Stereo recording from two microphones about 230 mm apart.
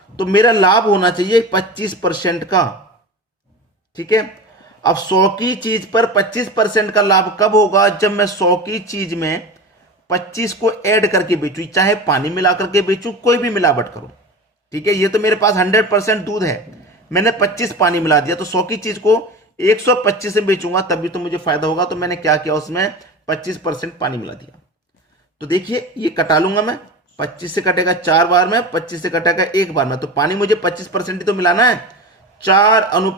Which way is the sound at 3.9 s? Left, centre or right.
Centre.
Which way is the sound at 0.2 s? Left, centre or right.
Centre.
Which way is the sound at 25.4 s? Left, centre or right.
Centre.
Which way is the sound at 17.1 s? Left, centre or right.
Centre.